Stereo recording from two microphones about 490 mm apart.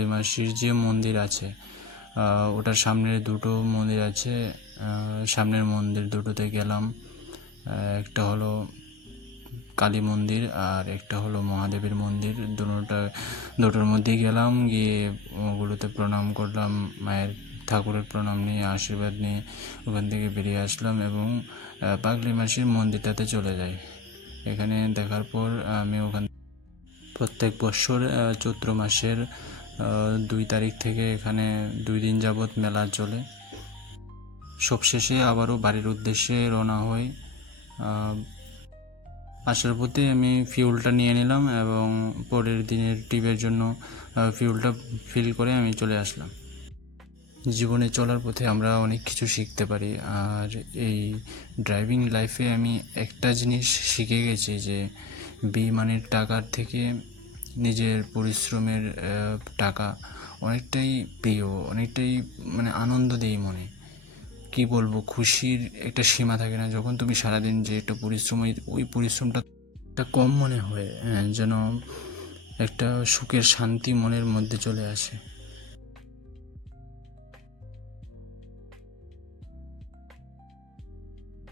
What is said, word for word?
মাসির যে মন্দির আছে ওটার সামনের দুটো মন্দির আছে, সামনের মন্দির দুটোতে গেলাম। একটা হলো কালী মন্দির আর একটা হলো মহাদেবের মন্দির। দুটোটা দুটোর মধ্যেই গেলাম, গিয়ে ওগুলোতে প্রণাম করলাম, মায়ের ঠাকুরের প্রণাম নিয়ে আশীর্বাদ নিয়ে ওখান থেকে বেরিয়ে আসলাম এবং পাগলি মাসির মন্দিরটাতে চলে যাই। এখানে দেখার পর আমি ওখান প্রত্যেক বছর চৈত্র মাসের দুই তারিখ থেকে এখানে দুই দিন যাবৎ মেলা চলে। সবশেষে আবারও বাড়ির উদ্দেশ্যে রওনা হই। আসার পথে আমি ফিউলটা নিয়ে নিলাম এবং পরের দিনের ট্রিপের জন্য ফিউলটা ফিল করে আমি চলে আসলাম। জীবনে চলার পথে আমরা অনেক কিছু শিখতে পারি, আর এই ড্রাইভিং লাইফে আমি একটা জিনিস শিখে গেছি যে বেইমানের টাকার থেকে নিজের পরিশ্রমের টাকা অনেকটাই প্রিয়, অনেকটাই মানে আনন্দ দেয় মনে। কি বলবো, খুশির একটা সীমা থাকে না যখন তুমি সারাদিন যে একটা পরিশ্রম, ওই পরিশ্রমটা একটা কম মনে হয়, যেন একটা সুখের শান্তি মনের মধ্যে চলে আসে।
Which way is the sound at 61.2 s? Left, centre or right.
Right.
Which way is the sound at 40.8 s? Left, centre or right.
Right.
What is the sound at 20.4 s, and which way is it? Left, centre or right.
Speech, right.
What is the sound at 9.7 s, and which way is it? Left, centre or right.
Speech, right.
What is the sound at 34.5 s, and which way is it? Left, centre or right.
Speech, right.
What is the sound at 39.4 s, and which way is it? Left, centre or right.
Speech, right.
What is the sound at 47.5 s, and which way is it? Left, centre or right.
Speech, right.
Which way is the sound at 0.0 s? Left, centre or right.
Right.